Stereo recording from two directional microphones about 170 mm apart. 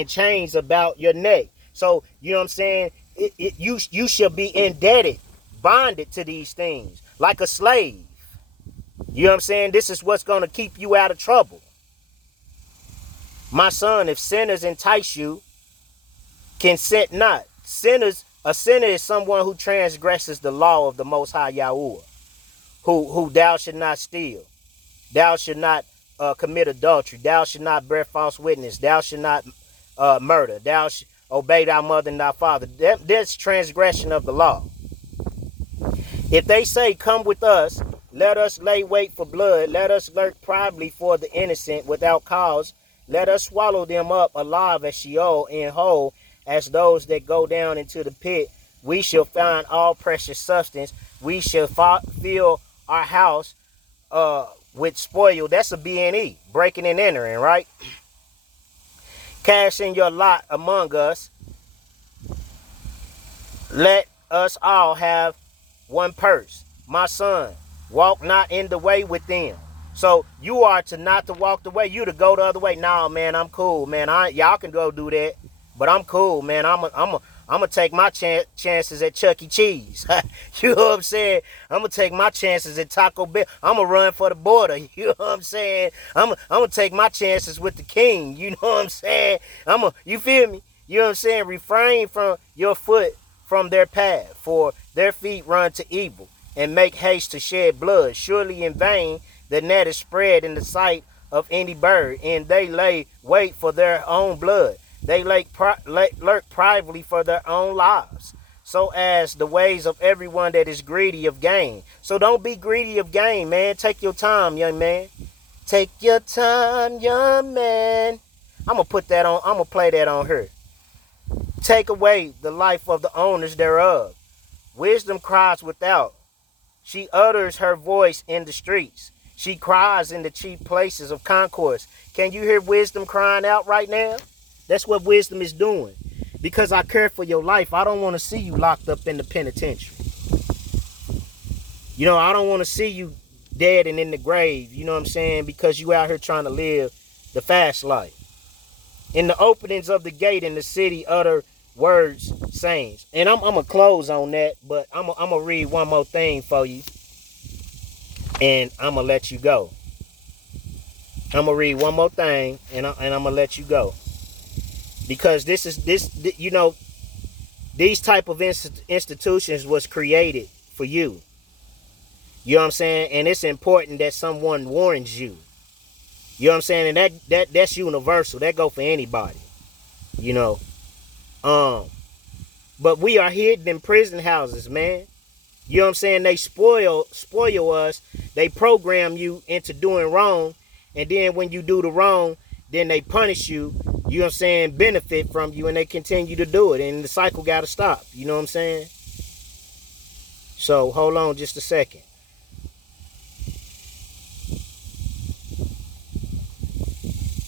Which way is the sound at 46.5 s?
25° right (ahead or behind).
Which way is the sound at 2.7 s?
20° right (ahead or behind).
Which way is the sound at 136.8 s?
20° right (ahead or behind).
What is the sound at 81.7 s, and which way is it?
Speech, 30° right (ahead or behind).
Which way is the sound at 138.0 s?
25° right (ahead or behind).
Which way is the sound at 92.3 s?
20° right (ahead or behind).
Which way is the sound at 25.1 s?
25° right (ahead or behind).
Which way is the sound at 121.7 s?
20° right (ahead or behind).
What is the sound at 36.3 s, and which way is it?
Speech, 20° right (ahead or behind).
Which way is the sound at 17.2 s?
30° right (ahead or behind).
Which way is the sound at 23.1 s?
20° right (ahead or behind).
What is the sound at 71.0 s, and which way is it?
Speech, 25° right (ahead or behind).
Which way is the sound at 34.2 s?
20° right (ahead or behind).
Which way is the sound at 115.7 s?
25° right (ahead or behind).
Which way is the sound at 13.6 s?
20° right (ahead or behind).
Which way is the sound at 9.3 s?
65° right (ahead or behind).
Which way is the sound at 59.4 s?
20° right (ahead or behind).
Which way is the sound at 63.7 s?
25° right (ahead or behind).